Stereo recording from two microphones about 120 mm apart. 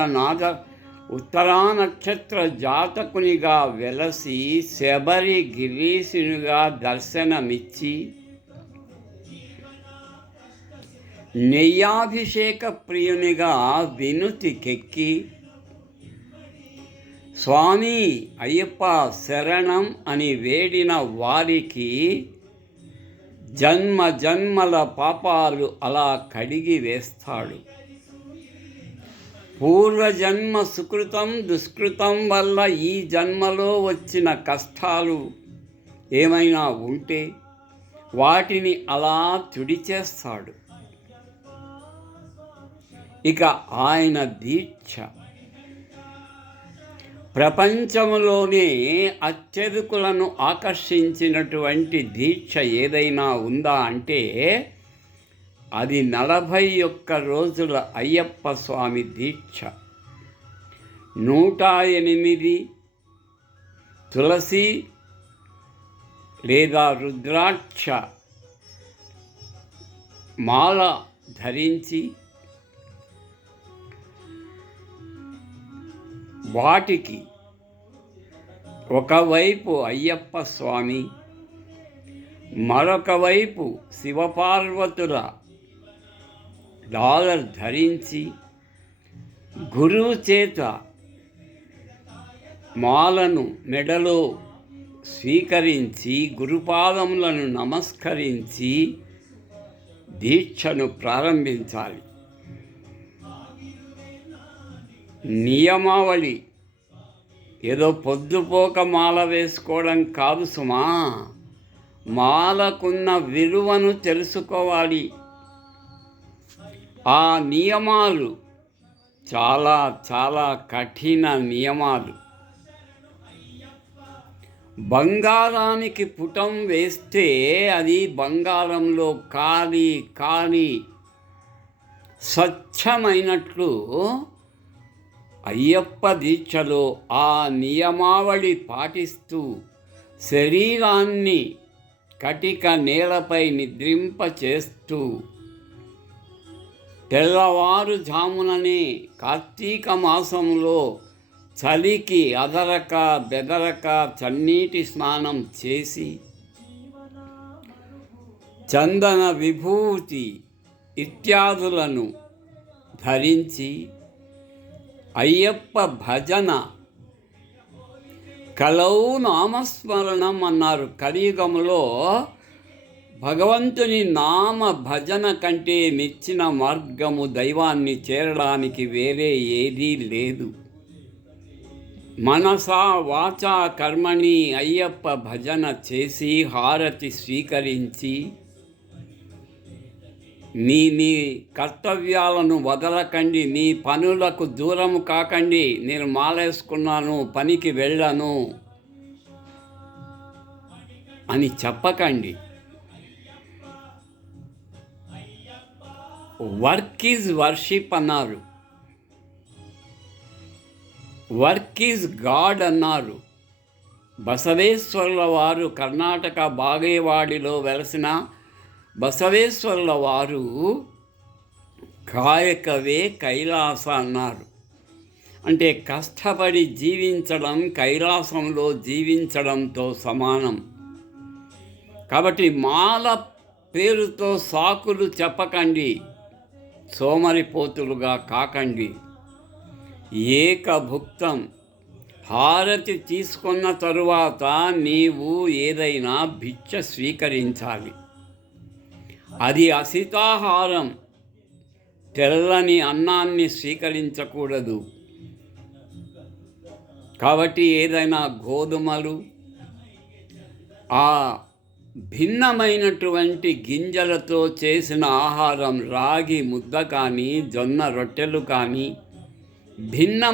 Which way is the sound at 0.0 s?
20° right (ahead or behind).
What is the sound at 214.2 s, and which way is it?
Speech, 15° right (ahead or behind).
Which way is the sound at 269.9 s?
15° right (ahead or behind).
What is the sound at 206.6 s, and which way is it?
Speech, 15° right (ahead or behind).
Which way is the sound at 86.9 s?
15° right (ahead or behind).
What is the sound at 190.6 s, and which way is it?
Speech, 15° right (ahead or behind).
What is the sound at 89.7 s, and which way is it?
A man's voice, 10° right (ahead or behind).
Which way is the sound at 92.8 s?
15° right (ahead or behind).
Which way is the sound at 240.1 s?
15° right (ahead or behind).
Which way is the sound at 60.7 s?
15° right (ahead or behind).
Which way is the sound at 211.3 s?
15° right (ahead or behind).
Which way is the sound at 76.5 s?
15° right (ahead or behind).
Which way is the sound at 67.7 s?
15° right (ahead or behind).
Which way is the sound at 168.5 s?
20° right (ahead or behind).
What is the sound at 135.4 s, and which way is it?
Speech, 20° right (ahead or behind).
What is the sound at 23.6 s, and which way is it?
A man's voice, 15° right (ahead or behind).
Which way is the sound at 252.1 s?
15° right (ahead or behind).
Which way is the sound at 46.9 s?
20° right (ahead or behind).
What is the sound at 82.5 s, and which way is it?
A man's voice, 15° right (ahead or behind).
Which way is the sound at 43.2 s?
20° right (ahead or behind).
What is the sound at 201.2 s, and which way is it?
Speech, 15° right (ahead or behind).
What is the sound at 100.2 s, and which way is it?
Speech, 15° right (ahead or behind).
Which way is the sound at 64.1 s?
15° right (ahead or behind).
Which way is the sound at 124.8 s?
15° right (ahead or behind).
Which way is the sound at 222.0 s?
15° right (ahead or behind).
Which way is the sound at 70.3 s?
15° right (ahead or behind).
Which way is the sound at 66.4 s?
20° right (ahead or behind).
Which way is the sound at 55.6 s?
15° right (ahead or behind).